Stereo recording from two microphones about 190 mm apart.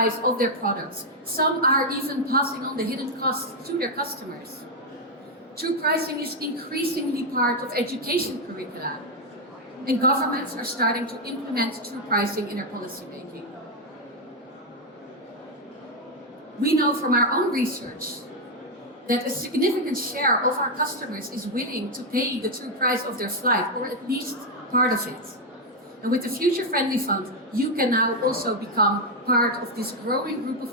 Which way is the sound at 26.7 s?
50° right (ahead or behind).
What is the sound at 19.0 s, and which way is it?
A woman's voice, 50° right (ahead or behind).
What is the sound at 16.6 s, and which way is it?
A woman's voice, 50° right (ahead or behind).